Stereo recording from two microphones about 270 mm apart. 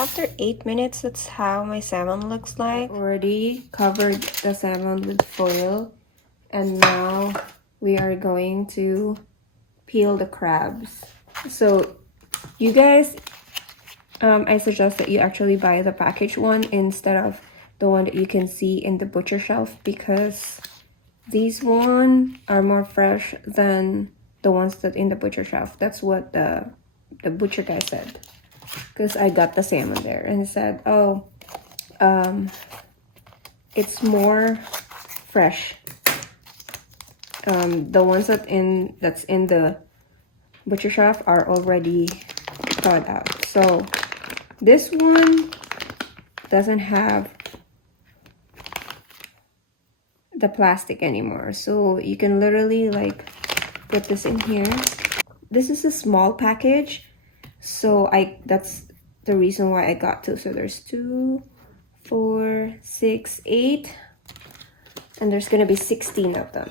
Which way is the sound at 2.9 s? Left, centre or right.
Left.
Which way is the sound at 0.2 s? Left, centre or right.
Centre.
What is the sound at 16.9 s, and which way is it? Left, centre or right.
Speech, left.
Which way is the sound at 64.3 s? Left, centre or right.
Centre.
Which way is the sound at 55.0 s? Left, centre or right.
Centre.